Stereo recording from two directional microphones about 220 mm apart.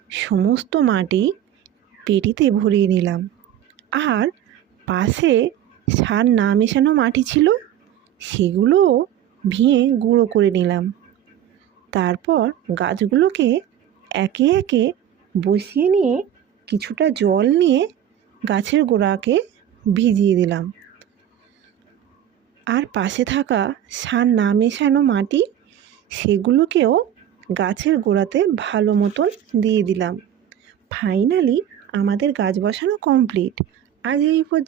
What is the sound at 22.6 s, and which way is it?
A woman's voice, 55° right (ahead or behind).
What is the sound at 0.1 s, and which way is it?
Speech, 55° right (ahead or behind).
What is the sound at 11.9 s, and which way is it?
Speech, 55° right (ahead or behind).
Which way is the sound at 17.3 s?
55° right (ahead or behind).